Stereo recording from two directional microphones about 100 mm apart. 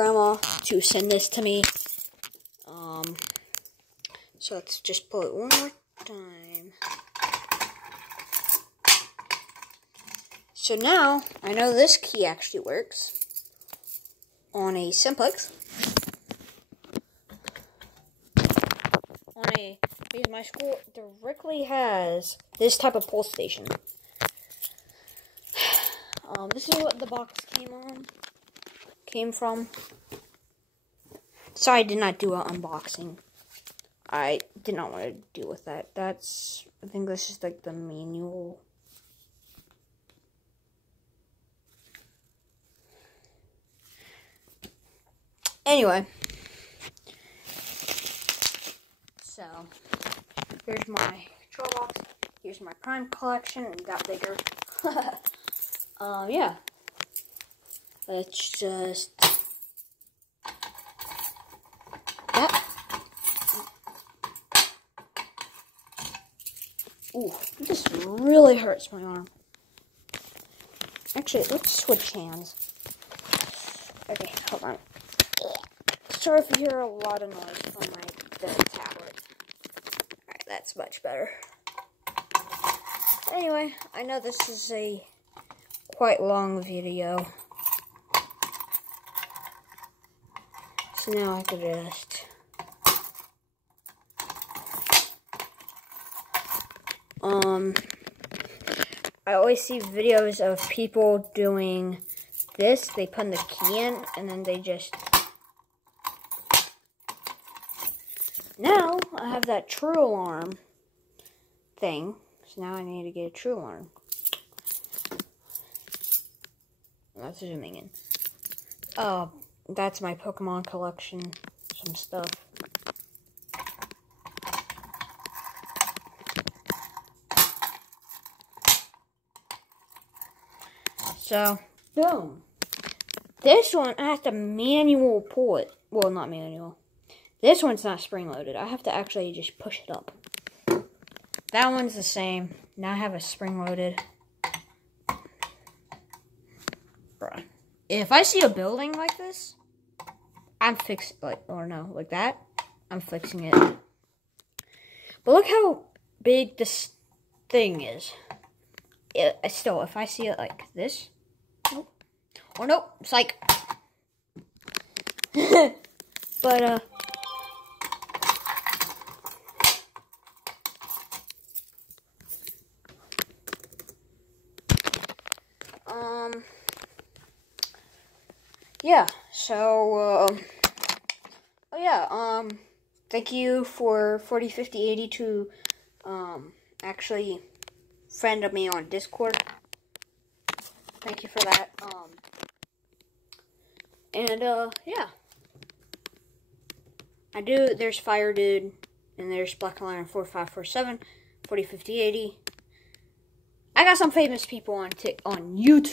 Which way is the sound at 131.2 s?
Centre (ahead or behind).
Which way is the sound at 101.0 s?
25° left (ahead or behind).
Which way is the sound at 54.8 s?
35° left (ahead or behind).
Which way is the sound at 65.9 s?
15° left (ahead or behind).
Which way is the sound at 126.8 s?
25° right (ahead or behind).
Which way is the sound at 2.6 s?
60° left (ahead or behind).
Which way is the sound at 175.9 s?
20° left (ahead or behind).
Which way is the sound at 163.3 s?
20° right (ahead or behind).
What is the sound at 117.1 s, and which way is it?
Speech, centre (ahead or behind).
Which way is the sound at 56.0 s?
60° left (ahead or behind).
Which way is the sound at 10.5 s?
45° left (ahead or behind).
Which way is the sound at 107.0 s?
30° right (ahead or behind).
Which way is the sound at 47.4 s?
90° right.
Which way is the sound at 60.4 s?
10° left (ahead or behind).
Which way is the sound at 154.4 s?
25° left (ahead or behind).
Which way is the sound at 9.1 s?
Centre (ahead or behind).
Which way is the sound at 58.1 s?
90° left.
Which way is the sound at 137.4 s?
10° left (ahead or behind).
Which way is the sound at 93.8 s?
20° right (ahead or behind).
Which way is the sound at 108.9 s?
10° left (ahead or behind).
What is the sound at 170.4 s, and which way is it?
Cutlery, 30° right (ahead or behind).